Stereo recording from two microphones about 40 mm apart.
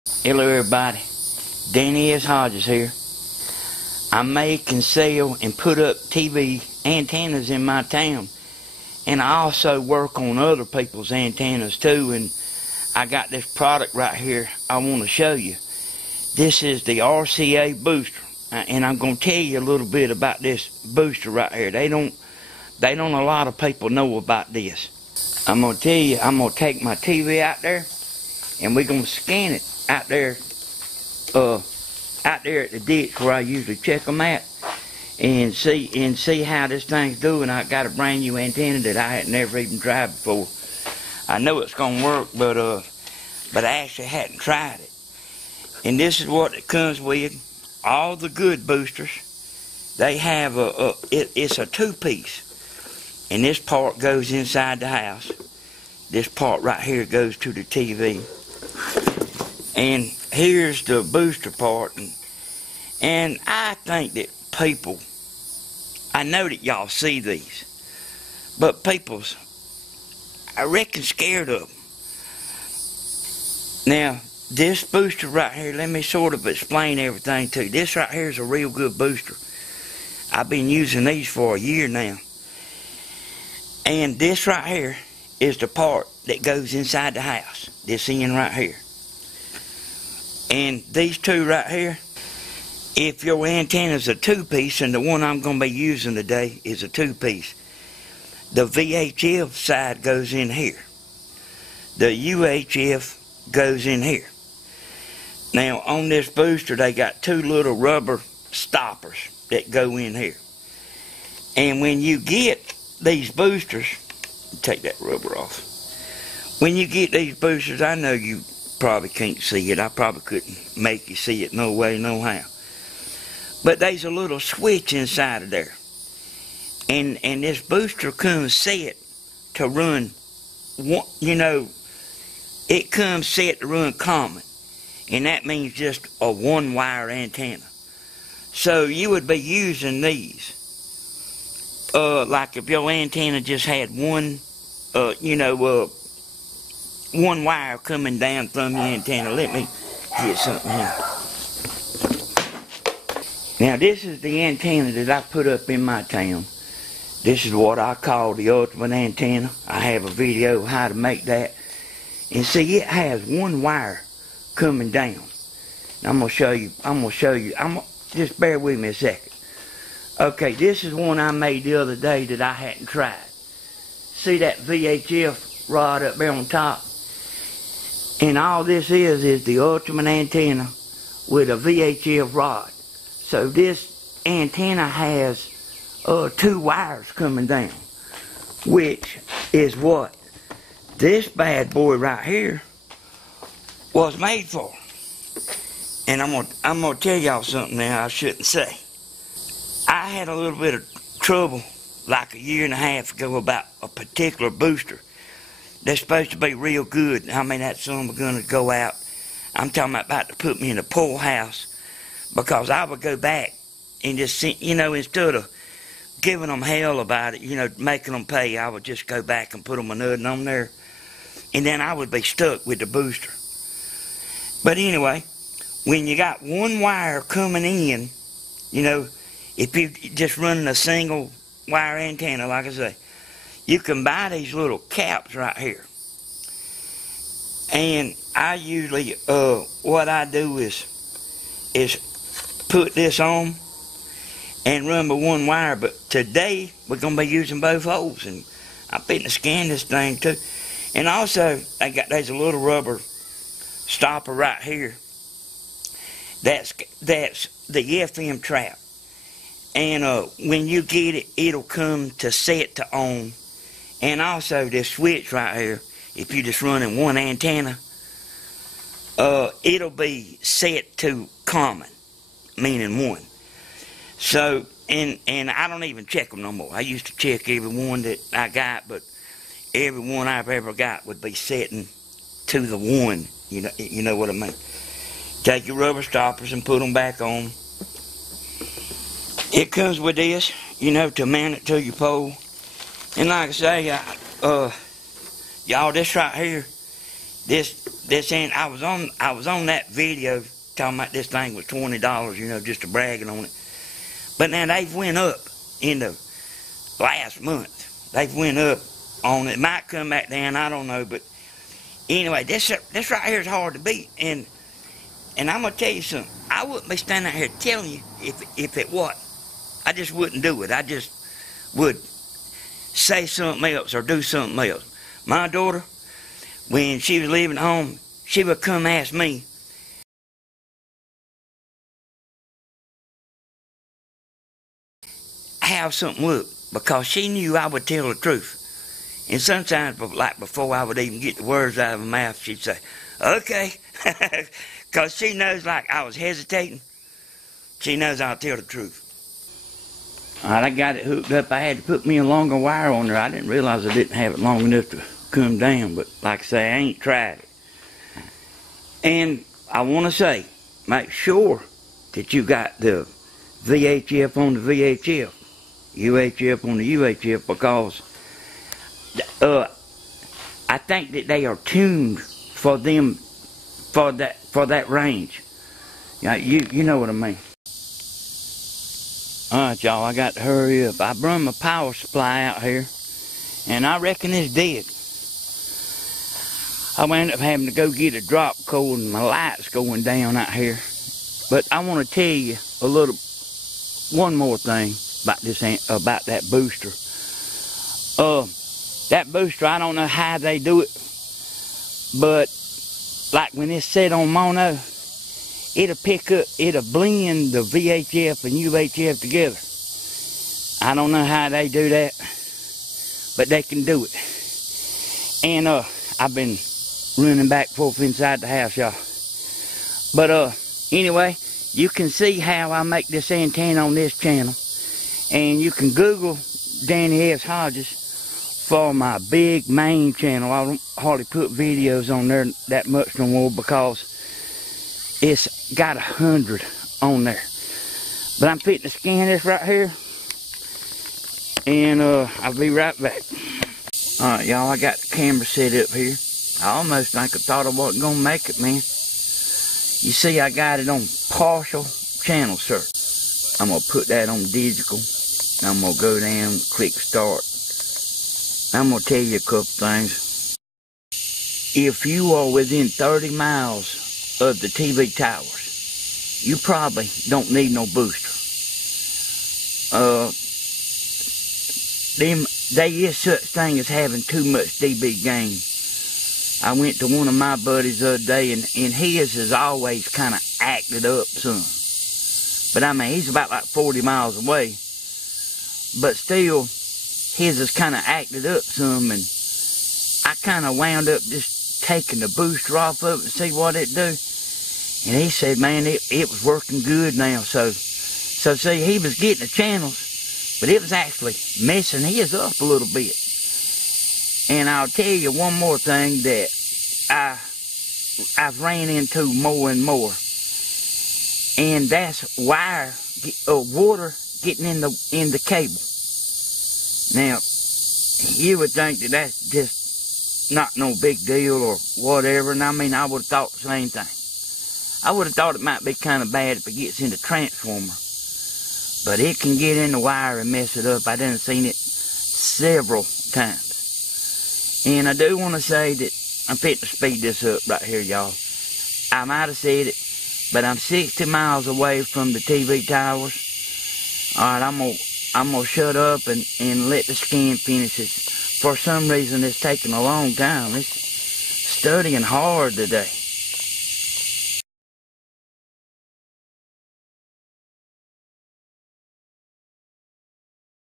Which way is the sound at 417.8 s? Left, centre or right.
Centre.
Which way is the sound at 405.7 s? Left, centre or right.
Right.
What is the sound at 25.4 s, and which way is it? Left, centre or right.
Speech, centre.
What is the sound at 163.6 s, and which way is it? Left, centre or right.
Speech, right.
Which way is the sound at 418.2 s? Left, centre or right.
Right.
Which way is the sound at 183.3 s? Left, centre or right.
Right.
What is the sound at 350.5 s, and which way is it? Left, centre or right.
Speech, centre.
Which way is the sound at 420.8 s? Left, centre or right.
Right.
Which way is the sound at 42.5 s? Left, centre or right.
Centre.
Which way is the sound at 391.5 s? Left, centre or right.
Right.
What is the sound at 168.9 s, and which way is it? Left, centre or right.
Cricket, centre.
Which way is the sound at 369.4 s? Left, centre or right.
Right.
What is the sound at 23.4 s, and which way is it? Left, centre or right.
Speech, right.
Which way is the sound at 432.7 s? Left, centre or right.
Right.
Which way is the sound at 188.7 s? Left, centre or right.
Centre.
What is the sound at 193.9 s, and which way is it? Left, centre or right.
Speech, centre.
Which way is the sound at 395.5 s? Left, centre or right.
Right.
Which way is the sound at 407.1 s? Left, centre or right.
Right.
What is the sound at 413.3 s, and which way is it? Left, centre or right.
Speech, right.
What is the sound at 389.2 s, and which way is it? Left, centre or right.
Speech, right.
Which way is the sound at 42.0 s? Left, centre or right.
Left.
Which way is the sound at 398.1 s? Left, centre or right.
Right.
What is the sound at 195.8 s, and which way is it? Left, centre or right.
Speech, centre.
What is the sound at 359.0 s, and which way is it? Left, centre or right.
Speech, right.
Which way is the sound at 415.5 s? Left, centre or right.
Right.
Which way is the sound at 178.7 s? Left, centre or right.
Right.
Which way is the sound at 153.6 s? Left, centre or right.
Right.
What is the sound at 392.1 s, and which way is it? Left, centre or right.
Cricket, right.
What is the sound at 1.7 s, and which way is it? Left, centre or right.
Speech, right.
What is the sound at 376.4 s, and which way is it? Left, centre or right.
Speech, right.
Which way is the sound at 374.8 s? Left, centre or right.
Right.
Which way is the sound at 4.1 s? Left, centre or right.
Right.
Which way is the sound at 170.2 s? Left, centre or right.
Right.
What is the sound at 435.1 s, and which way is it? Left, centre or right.
Cricket, right.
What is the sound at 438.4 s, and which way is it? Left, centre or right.
Speech, right.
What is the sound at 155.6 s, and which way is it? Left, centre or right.
Speech, centre.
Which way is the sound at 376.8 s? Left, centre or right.
Right.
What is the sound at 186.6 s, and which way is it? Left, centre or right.
Speech, right.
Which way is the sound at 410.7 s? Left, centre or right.
Centre.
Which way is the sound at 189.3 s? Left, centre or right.
Centre.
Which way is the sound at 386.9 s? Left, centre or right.
Centre.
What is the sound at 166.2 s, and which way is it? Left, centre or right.
Speech, right.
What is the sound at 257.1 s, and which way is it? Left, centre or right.
Speech, centre.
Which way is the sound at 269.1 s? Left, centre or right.
Centre.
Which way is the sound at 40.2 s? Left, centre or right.
Centre.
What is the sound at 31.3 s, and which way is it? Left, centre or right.
Cricket, centre.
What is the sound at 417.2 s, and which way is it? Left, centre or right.
Speech, right.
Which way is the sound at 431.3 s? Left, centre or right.
Right.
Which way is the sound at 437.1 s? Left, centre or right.
Right.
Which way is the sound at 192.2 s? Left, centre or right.
Left.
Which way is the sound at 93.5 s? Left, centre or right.
Centre.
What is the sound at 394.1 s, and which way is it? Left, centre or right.
Speech, right.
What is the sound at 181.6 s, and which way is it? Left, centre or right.
Speech, right.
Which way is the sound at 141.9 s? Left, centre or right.
Centre.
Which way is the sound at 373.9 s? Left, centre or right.
Right.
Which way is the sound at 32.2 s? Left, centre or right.
Right.